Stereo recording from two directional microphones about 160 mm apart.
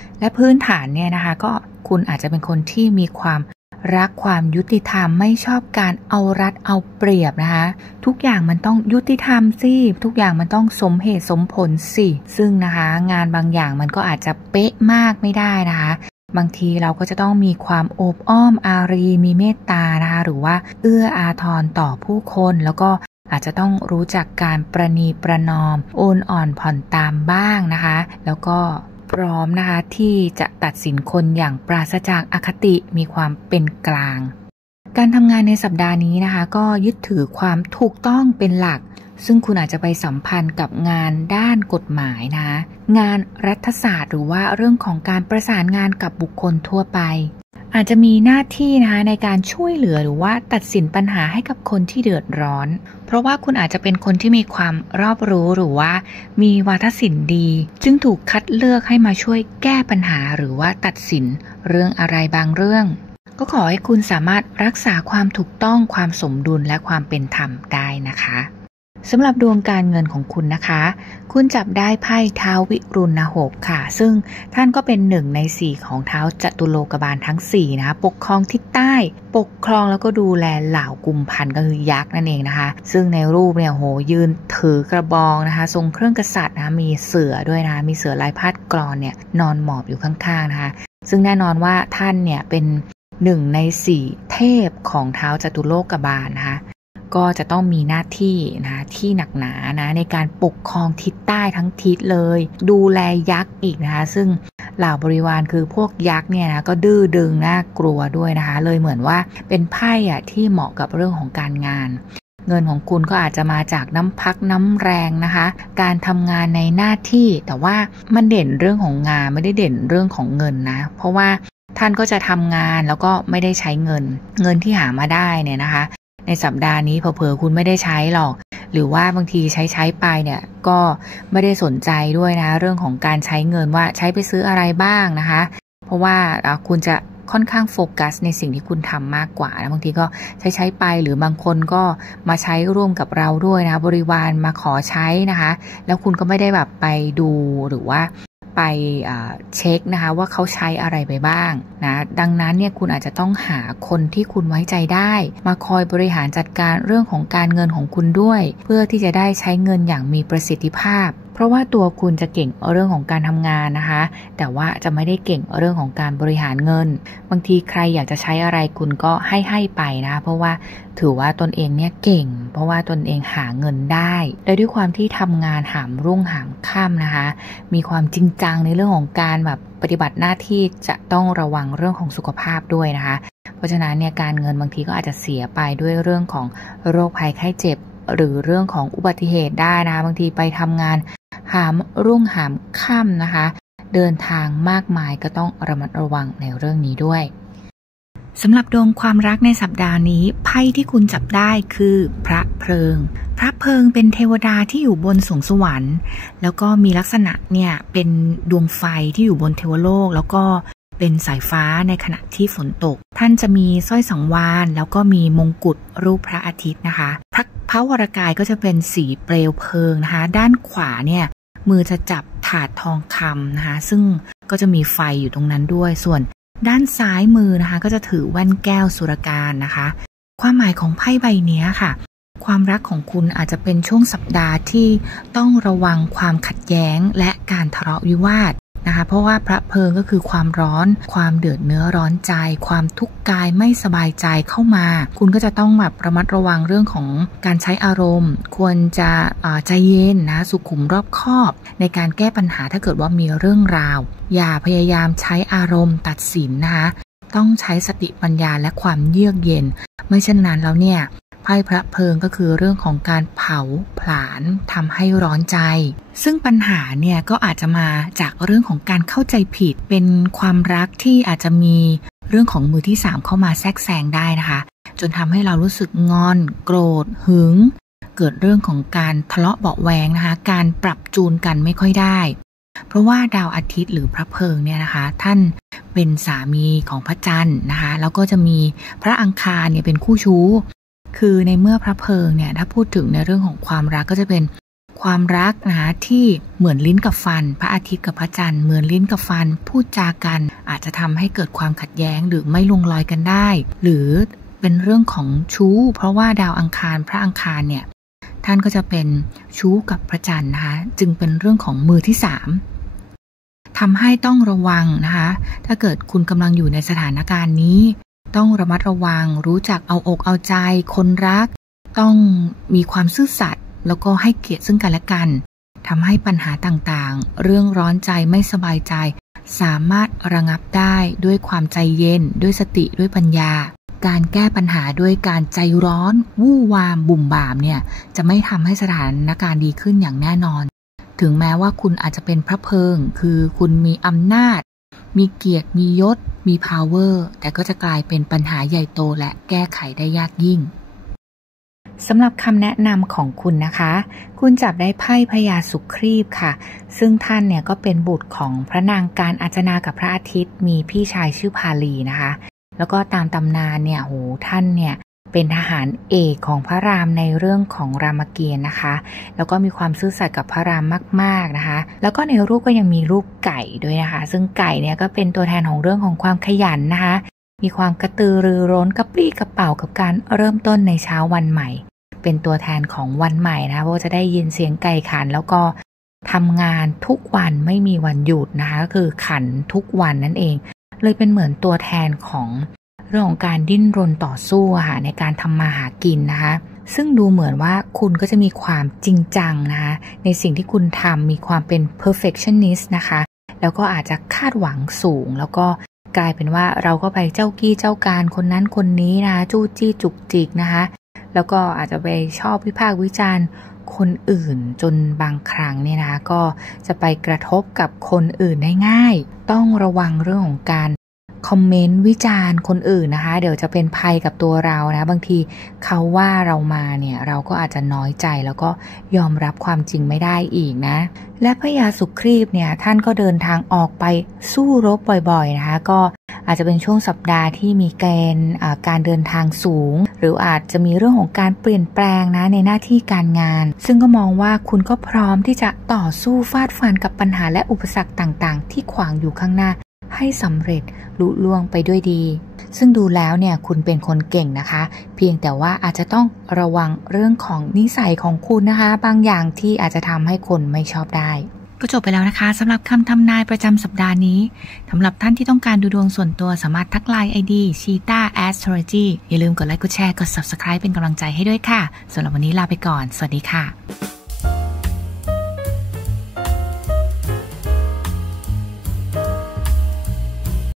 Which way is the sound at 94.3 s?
15° left (ahead or behind).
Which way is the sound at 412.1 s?
15° left (ahead or behind).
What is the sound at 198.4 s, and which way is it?
A woman's voice, 10° left (ahead or behind).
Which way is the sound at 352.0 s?
10° left (ahead or behind).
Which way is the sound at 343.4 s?
20° left (ahead or behind).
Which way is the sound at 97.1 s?
5° left (ahead or behind).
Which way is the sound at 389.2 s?
10° left (ahead or behind).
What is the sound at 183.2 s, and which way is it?
A woman's voice, 15° left (ahead or behind).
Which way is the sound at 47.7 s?
5° left (ahead or behind).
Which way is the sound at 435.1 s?
15° left (ahead or behind).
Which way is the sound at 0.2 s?
10° left (ahead or behind).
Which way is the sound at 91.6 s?
15° left (ahead or behind).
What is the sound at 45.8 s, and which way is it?
A woman's voice, 15° left (ahead or behind).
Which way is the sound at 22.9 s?
15° left (ahead or behind).